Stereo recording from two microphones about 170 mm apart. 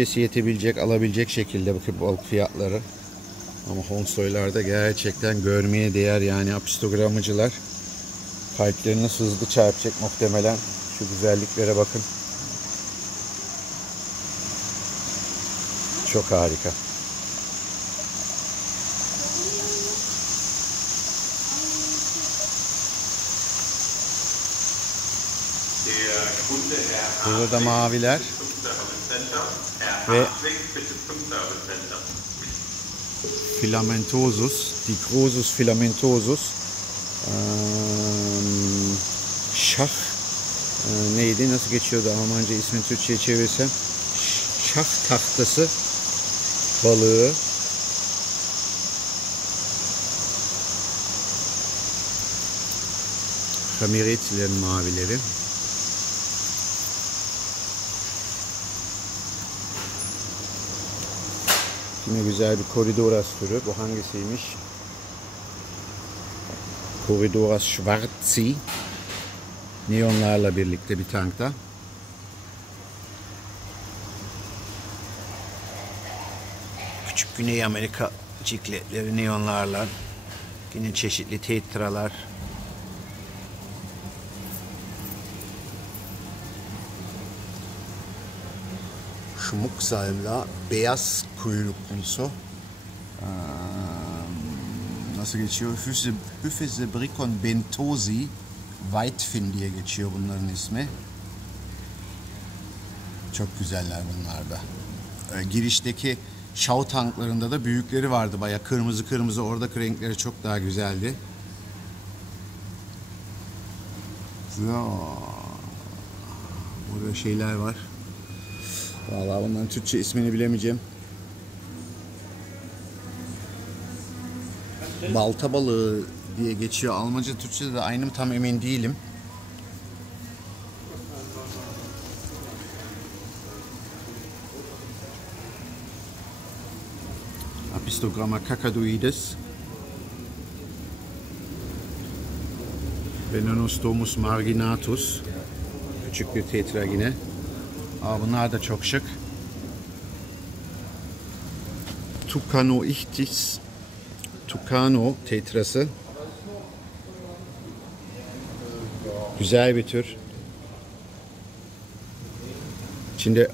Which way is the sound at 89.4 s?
5° left (ahead or behind).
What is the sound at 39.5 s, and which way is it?
Insect, centre (ahead or behind).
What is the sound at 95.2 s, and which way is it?
Speech, centre (ahead or behind).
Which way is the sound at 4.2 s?
Centre (ahead or behind).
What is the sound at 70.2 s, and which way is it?
Speech, 10° right (ahead or behind).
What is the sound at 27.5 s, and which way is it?
Cricket, 5° left (ahead or behind).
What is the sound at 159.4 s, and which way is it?
Speech, 5° right (ahead or behind).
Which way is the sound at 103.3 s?
Centre (ahead or behind).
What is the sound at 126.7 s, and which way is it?
Speech, centre (ahead or behind).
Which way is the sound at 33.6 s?
Centre (ahead or behind).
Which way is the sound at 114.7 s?
Centre (ahead or behind).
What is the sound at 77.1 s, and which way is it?
Speech, centre (ahead or behind).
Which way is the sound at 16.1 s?
5° right (ahead or behind).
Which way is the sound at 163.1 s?
5° right (ahead or behind).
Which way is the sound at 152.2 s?
Centre (ahead or behind).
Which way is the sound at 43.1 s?
Centre (ahead or behind).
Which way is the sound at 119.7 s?
Centre (ahead or behind).